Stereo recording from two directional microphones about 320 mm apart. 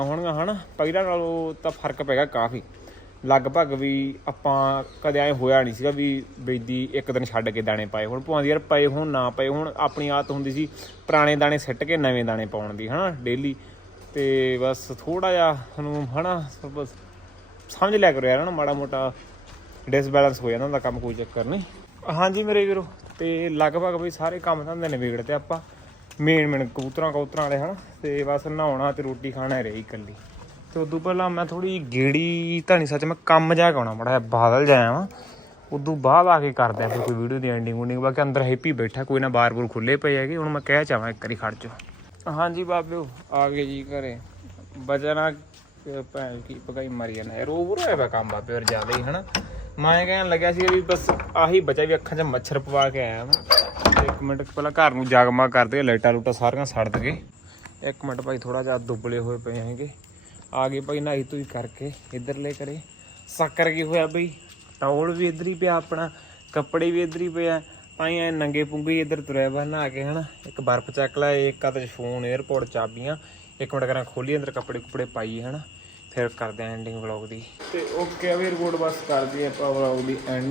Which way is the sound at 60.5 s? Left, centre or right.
Centre.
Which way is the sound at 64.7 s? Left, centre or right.
Centre.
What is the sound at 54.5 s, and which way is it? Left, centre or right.
A man's voice, centre.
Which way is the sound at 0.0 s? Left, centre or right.
Centre.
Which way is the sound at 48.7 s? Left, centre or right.
Left.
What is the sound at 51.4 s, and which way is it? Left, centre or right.
A man's voice, centre.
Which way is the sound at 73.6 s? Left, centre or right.
Centre.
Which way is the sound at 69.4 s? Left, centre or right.
Left.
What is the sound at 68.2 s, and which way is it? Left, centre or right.
Speech, centre.